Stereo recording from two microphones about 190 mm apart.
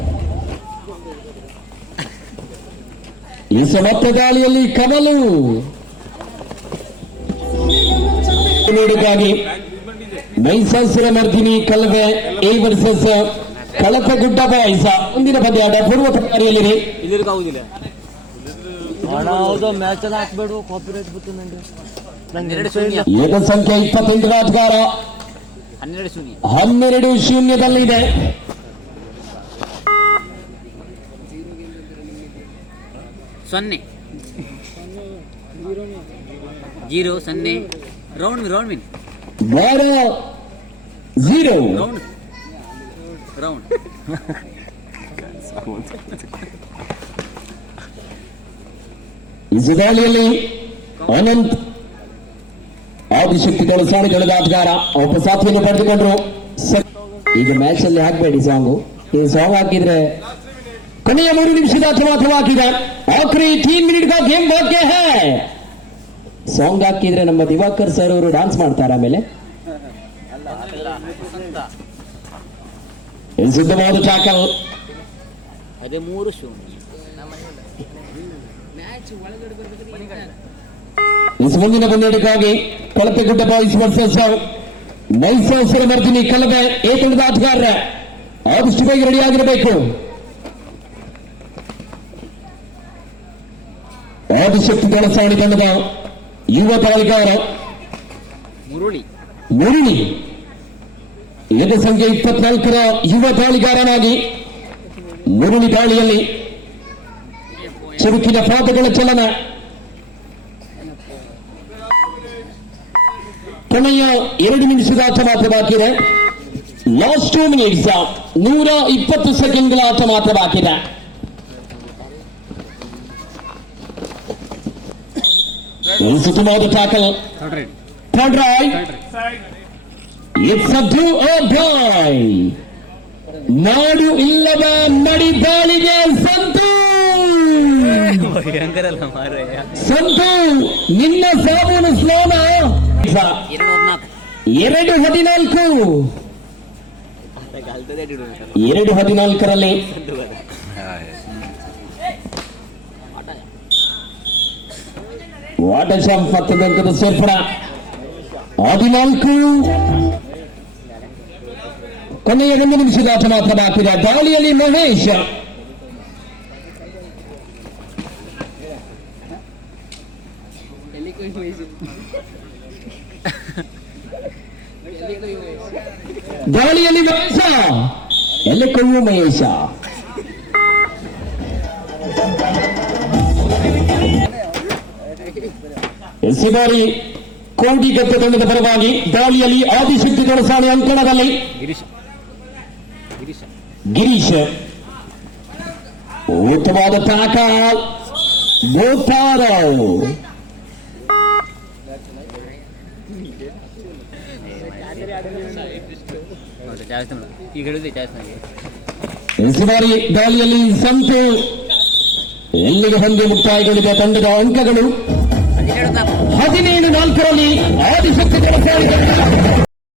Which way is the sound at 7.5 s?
55° left (ahead or behind).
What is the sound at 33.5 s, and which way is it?
Speech, 70° left (ahead or behind).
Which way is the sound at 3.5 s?
50° left (ahead or behind).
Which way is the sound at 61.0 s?
45° left (ahead or behind).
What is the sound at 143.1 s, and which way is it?
Speech, 45° left (ahead or behind).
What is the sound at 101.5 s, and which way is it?
A man's voice, 55° left (ahead or behind).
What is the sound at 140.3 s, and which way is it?
A man's voice, 55° left (ahead or behind).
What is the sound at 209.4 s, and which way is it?
A man's voice, 55° left (ahead or behind).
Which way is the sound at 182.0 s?
35° left (ahead or behind).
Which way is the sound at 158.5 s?
50° left (ahead or behind).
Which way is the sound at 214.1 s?
50° left (ahead or behind).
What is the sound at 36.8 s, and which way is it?
Speech, 70° left (ahead or behind).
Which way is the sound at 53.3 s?
60° left (ahead or behind).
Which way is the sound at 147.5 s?
35° left (ahead or behind).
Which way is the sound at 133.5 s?
50° left (ahead or behind).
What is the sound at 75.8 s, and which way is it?
A man's voice, 35° left (ahead or behind).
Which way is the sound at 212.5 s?
55° left (ahead or behind).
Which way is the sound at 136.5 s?
60° left (ahead or behind).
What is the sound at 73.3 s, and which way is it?
A man's voice, 40° left (ahead or behind).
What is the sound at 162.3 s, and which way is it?
A man's voice, 55° left (ahead or behind).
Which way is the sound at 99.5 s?
50° left (ahead or behind).